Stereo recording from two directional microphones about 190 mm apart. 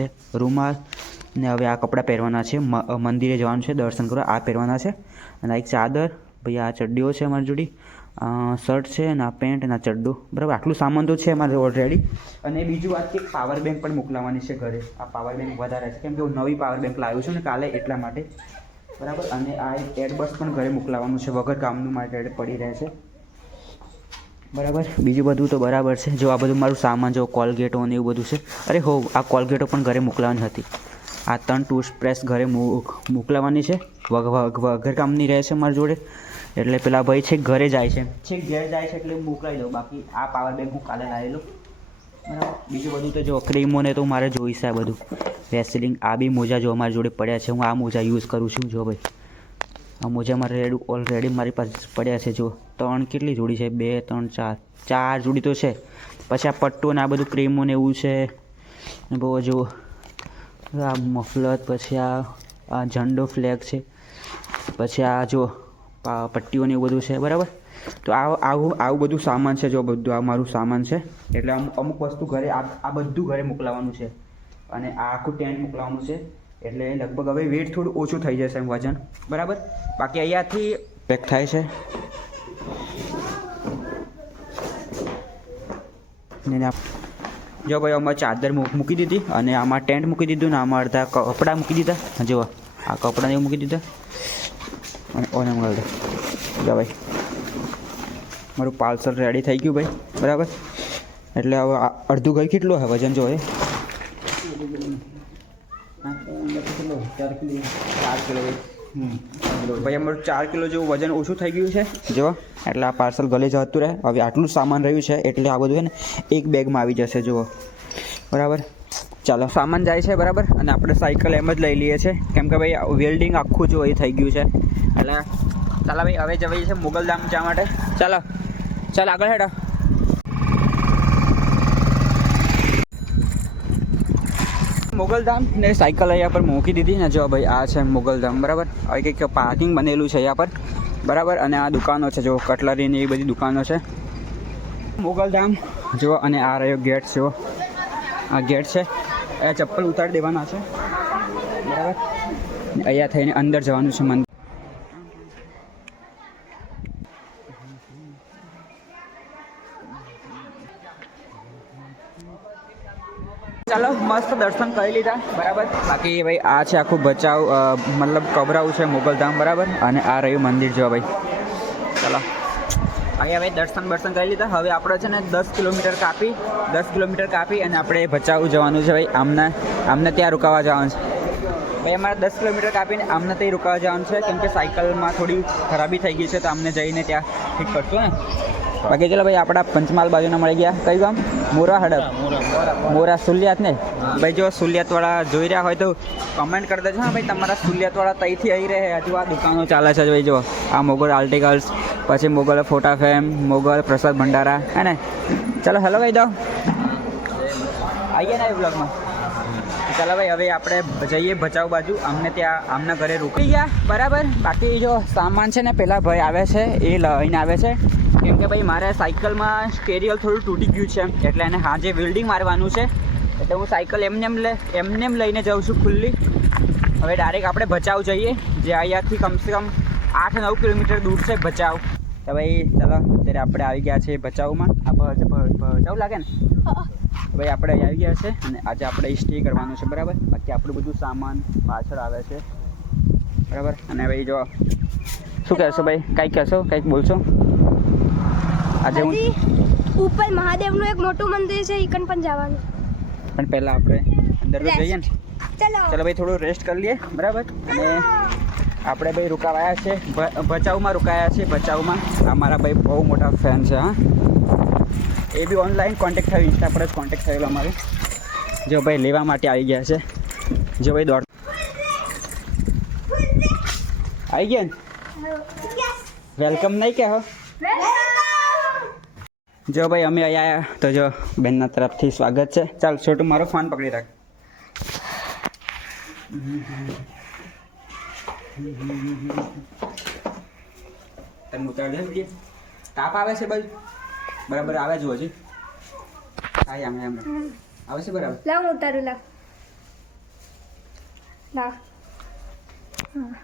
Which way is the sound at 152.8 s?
30° left (ahead or behind).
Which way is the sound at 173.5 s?
10° left (ahead or behind).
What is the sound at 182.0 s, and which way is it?
Speech, 10° left (ahead or behind).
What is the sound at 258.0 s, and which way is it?
Speech, 55° right (ahead or behind).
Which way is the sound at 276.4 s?
25° left (ahead or behind).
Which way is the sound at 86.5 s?
15° left (ahead or behind).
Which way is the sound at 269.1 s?
30° left (ahead or behind).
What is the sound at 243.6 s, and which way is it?
Speech, 5° left (ahead or behind).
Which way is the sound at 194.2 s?
5° right (ahead or behind).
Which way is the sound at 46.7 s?
10° left (ahead or behind).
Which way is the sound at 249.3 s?
35° right (ahead or behind).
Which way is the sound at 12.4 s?
20° left (ahead or behind).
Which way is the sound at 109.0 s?
55° right (ahead or behind).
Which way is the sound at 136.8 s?
15° left (ahead or behind).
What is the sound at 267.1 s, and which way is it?
Speech, 20° right (ahead or behind).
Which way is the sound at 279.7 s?
15° left (ahead or behind).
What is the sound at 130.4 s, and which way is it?
Vehicle, 10° right (ahead or behind).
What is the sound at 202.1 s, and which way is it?
A man's voice, 20° right (ahead or behind).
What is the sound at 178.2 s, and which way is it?
Speech, 20° right (ahead or behind).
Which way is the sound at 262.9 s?
15° left (ahead or behind).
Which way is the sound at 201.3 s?
30° right (ahead or behind).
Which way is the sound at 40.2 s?
10° left (ahead or behind).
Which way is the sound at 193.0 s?
20° right (ahead or behind).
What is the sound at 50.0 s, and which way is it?
Speech, 5° left (ahead or behind).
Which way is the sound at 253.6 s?
45° right (ahead or behind).